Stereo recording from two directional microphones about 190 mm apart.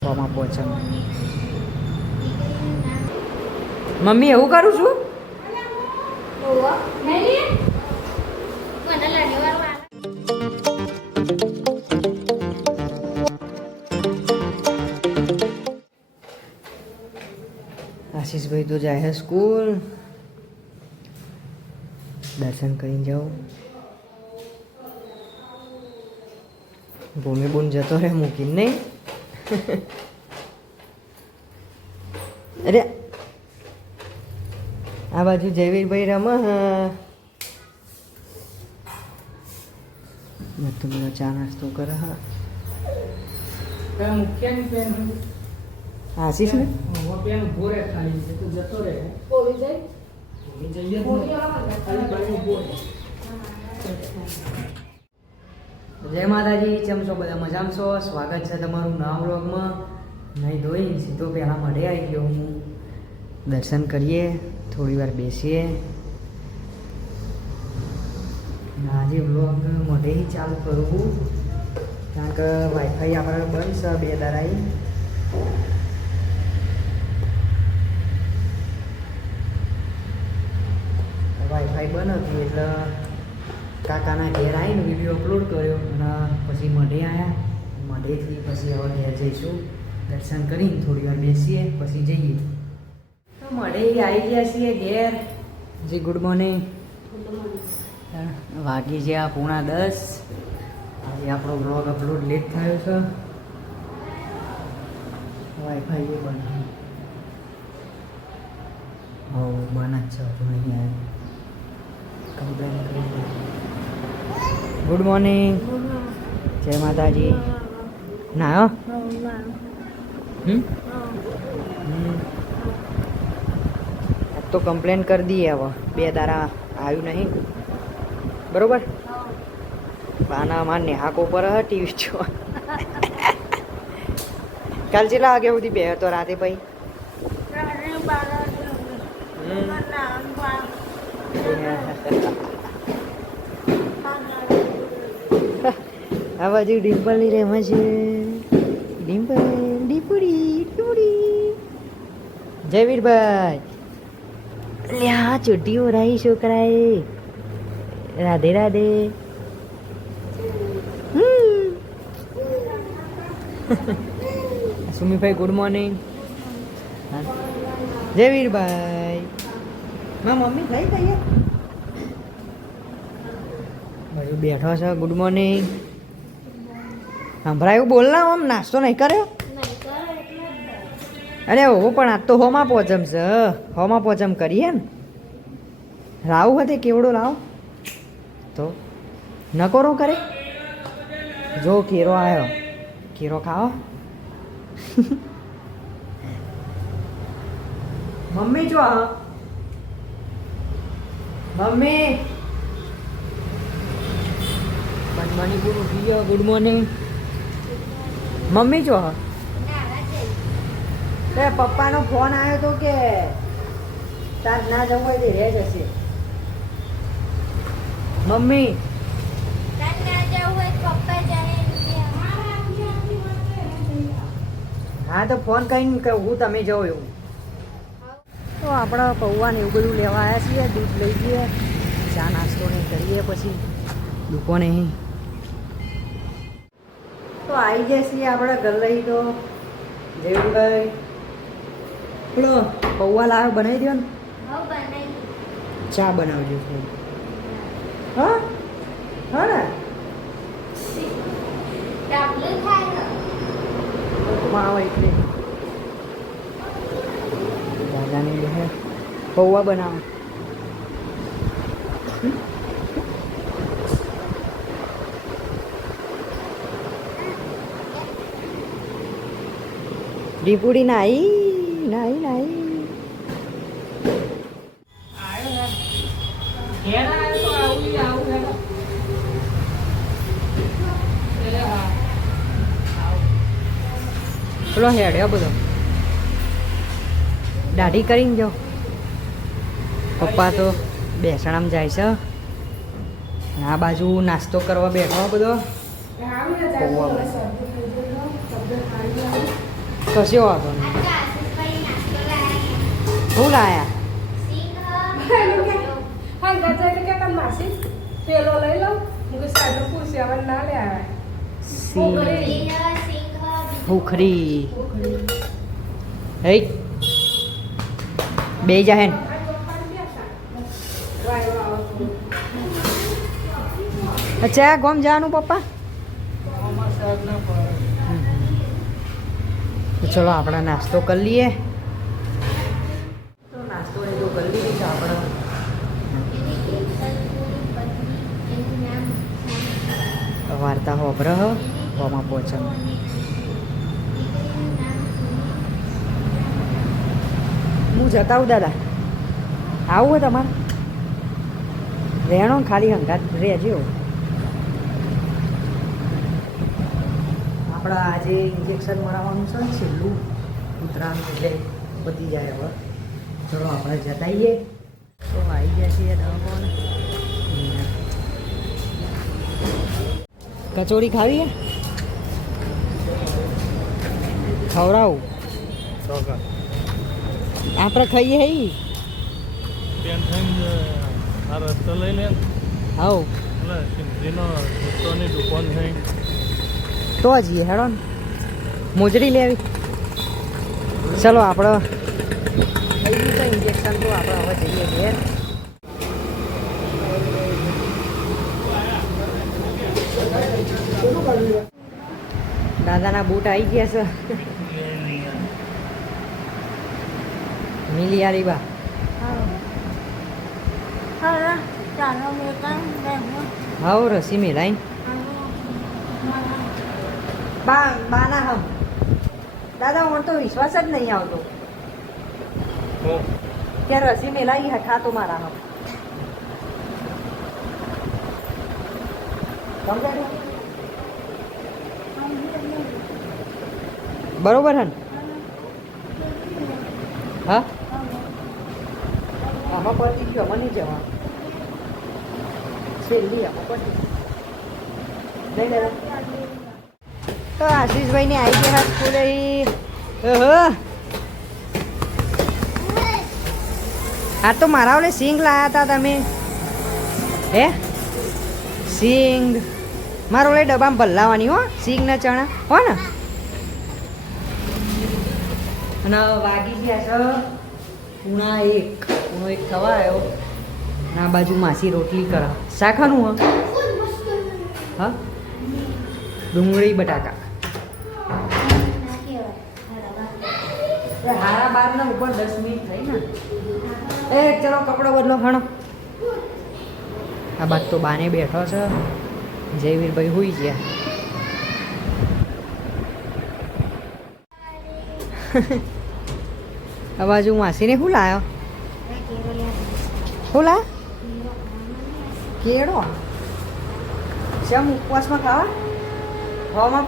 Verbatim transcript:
માં પહોંચે મમ્મી એવું કરું છું આશીષભાઈ તો જાય છે સ્કૂલ દર્શન કરીને જાઓ ભૂમિબુન જતો રહે મૂકીને નહીં અરે આ બાજુ જયવીરભાઈ રમા બધું બધા ચા નાસ્તો કરે હા આશીષ ને જય માતાજી કેમ છો બધા મજામાં છો સ્વાગત છે તમારું નવા વ્લોગમાં નહીં ધોઈ સીધો પહેલાં મળે આવી ગયો હું દર્શન કરીએ થોડી વાર બેસીએ આજે વ્લોગ મોઢેથી ચાલુ કરવું કારણ કે વાઈફાઈ આપણે બંધ છે બે દારાઈ વાઈફાઈ બંધ હતી એટલે કાકાના ઘેર આવીને વિડીયો અપલોડ કર્યો અને પછી મઢે આવ્યા મઢેથી પછી હવે ઘેર જઈશું દર્શન કરીને થોડી વાર બેસીએ પછી જઈએ તો મઢે આવી ગયા છીએ ઘેર જી ગુડ મોર્નિંગ વાગી ગયા પૂણા દસ આજે આપણો બ્લોગ અપલોડ લેટ થયો છે વાઈફાઈ એ બંધ હો બંધ જ છે હજુ નહીં આવ્યો કમ્પ્લેન કરી ગુડ મોર્નિંગ જય માતાજી ના હમ તો કમ્પ્લેન કરી દઈએ હવે બે દારા આવ્યું નહીં બરોબર બાના માર નેહાકો પર ટીવી જો કાલ કેટલા વાગ્યા સુધી બે તો રાતે ભાઈ આ બાજુ ડિમ્પલ ની રેમાં છે ડિમ્પલ ડીપુડી ડીપુડી જયવીરભાઈ લ્યા ચોટી ઓરાઈ છોકરાએ રાધે રાધે સુમીભાઈ ગુડ મોર્નિંગ જયવીરભાઈ મા મમ્મી થઈ કહીએ બાજુ બેઠો છે ગુડ મોર્નિંગ સંભળાયું બોલ ના આમ નાસ્તો નહીં કર્યો અરે હો પણ આજ તો હોમાં પોચમ છે હોમાં પોચમ કરીએ ને લાવું હતી કેવડો લાવ તો નકોરો કરે જો કેરો આવ્યો કેરો ખાઓ મમ્મી જો મમ્મી મણિપુર ઉઠી ગયો ગુડ મોર્નિંગ મમ્મી જો તે પપ્પાનો ફોન આવ્યો તો કે તાર ના જવું હોય તે રહે જશે મમ્મી તાર ના જવું હોય પપ્પા જાય હા તો ફોન કરીને કહું તમે જાઓ એવું તો આપણે પૌવા ને એવું બધું લેવા આવ્યા છીએ દૂધ લઈ જઈએ ચા નાસ્તો ને કરીએ પછી દુકાને તો આવી જાય છીએ આપણે ઘર લઈ તો જયવીરભાઈ પેલો પૌવા લાવ્યો બનાવી દો ને ચા બનાવજો હા હા ને એટલે દાદાની હે પૌવા બનાવો ડીપુડી નાઈ નાઈ નાઈ પેલો હેડ્યો બધો દાઢી કરીને જો પપ્પા તો બેસણામાં જાય છે. આ બાજુ નાસ્તો કરવા બેઠો બધો. કશો વાંધો નહીં. શું લાયા? ભૂખરી બે જાહે ને અચ્છા ગોમ જવાનું પપ્પા. ચલો આપણે નાસ્તો કરી લઈએ. તો નાસ્તો એ તો કરી લીધી છે આપણે. વાર્તા હોભર હોમાં પહોંચે હું જતા આવું દાદા. આવું હોય તમારે રહેણો ખાલી હંગાત રહેજો. આપણા આજે ઇન્જેક્શન મરાવવાનું છે છેલ્લું ઉત્તરાયણ એટલે પતી જાય. હવે ચલો આપણે જતાઈએ. તો આવી ગયા છીએ દવાખાને. કચોરી ખાવી ખવડાવું આપણે ખાઈએ હઈ રસ્તો લઈ લે. હાઉ દુકાન થઈ તો જઈએ હેડો ને મોજડી લેવી. ચલો આપણે ઇન્જેક્શન તો આપણે હવે જઈએ ઘેર. દાદાના બૂટ આવી ગયા છે. મિલિયારી બા હાઉ રસી મેલાઈ બા બાના હમ દાદા મને તો વિશ્વાસ જ નહીં આવતો કે રસી મેલાઈ હઠા તો મારા હમ બરોબર હન હા આમાં પતી ગયો મને જવા છેલ્લી આમાં પતી લઈ લે. તો આશીષભાઈને આવી ગયા સ્કૂલે. આ તો મારા ઓલે સિંગ લાયા હતા તમે હે સિંગ મારા ઓલે ડબ્બામાં ભલ્લાવાની હો સિંગ ના ચણા હો ને. અને વાગી ગયા છે પૂણા એક પૂણો એક થવા આવ્યો. ના બાજુ માસી રોટલી કરે શાખાનું હ હા ડુંગળી બટાકા હારા બાર ના ઉપર દસ મિનિટ થઈ ને. એ ચલો કપડો બદલો હણો. આ બાદ તો બાને બેઠો છે. જયવીરભાઈ હોઈ ગયા. આ બાજુ માસીને શું લાયો? શું લા કેળો શેમ ઉપવાસમાં ખાવા હવામાં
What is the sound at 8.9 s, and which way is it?
Chatter, 60° left (ahead or behind).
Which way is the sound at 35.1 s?
Centre (ahead or behind).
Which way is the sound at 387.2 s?
15° left (ahead or behind).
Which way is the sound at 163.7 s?
Centre (ahead or behind).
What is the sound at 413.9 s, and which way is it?
Speech, 5° right (ahead or behind).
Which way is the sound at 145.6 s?
10° left (ahead or behind).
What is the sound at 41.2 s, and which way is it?
Speech, 5° left (ahead or behind).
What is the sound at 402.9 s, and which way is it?
Speech, 10° left (ahead or behind).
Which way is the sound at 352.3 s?
5° left (ahead or behind).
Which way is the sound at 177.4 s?
Centre (ahead or behind).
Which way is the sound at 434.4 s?
Centre (ahead or behind).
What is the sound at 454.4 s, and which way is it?
A woman's voice, centre (ahead or behind).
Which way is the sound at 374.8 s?
35° left (ahead or behind).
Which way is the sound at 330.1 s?
5° left (ahead or behind).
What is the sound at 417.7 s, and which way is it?
A woman's voice, 15° left (ahead or behind).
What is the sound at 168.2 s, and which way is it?
Speech, centre (ahead or behind).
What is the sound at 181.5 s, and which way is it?
Speech, 5° left (ahead or behind).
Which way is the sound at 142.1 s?
Centre (ahead or behind).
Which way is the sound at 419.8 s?
20° left (ahead or behind).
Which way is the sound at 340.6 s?
5° left (ahead or behind).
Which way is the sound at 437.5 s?
Centre (ahead or behind).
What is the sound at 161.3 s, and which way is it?
Cat, 10° left (ahead or behind).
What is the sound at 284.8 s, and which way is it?
Speech, 5° left (ahead or behind).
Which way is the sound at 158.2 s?
5° left (ahead or behind).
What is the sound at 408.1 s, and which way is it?
Speech, 5° right (ahead or behind).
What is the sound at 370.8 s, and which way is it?
Speech, 30° left (ahead or behind).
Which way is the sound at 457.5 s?
Centre (ahead or behind).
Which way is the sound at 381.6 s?
10° right (ahead or behind).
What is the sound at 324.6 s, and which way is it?
A woman's voice, centre (ahead or behind).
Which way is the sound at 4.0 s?
5° left (ahead or behind).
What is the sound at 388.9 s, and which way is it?
Speech, 5° left (ahead or behind).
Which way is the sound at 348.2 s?
10° left (ahead or behind).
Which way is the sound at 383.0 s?
25° left (ahead or behind).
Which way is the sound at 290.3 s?
Centre (ahead or behind).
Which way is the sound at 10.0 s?
Centre (ahead or behind).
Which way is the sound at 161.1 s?
15° left (ahead or behind).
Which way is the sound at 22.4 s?
5° left (ahead or behind).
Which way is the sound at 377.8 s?
35° left (ahead or behind).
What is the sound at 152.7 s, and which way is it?
A woman's voice, centre (ahead or behind).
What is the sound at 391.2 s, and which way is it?
Speech, 5° right (ahead or behind).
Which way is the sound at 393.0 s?
45° left (ahead or behind).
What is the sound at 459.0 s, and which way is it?
A woman's voice, centre (ahead or behind).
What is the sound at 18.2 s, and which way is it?
Speech, centre (ahead or behind).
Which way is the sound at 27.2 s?
Centre (ahead or behind).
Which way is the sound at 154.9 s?
5° left (ahead or behind).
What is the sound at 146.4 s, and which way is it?
A woman's voice, centre (ahead or behind).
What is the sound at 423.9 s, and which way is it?
A woman's voice, 10° left (ahead or behind).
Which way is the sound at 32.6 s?
5° left (ahead or behind).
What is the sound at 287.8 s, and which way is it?
Speech, 5° left (ahead or behind).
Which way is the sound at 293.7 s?
Centre (ahead or behind).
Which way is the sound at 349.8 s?
10° left (ahead or behind).